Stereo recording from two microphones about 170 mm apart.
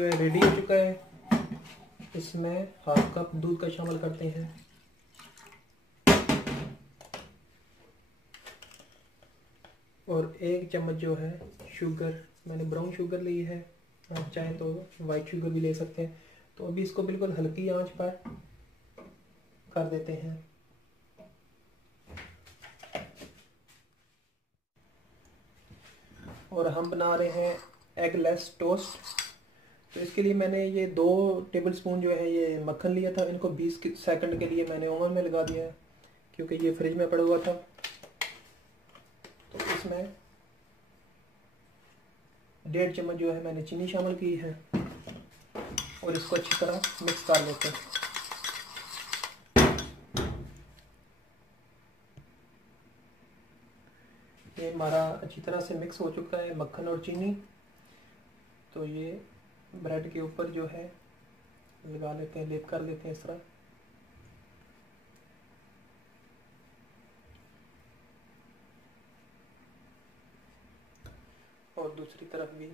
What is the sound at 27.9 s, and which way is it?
Speech, 30° right (ahead or behind).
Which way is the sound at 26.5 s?
25° right (ahead or behind).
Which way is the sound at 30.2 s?
35° right (ahead or behind).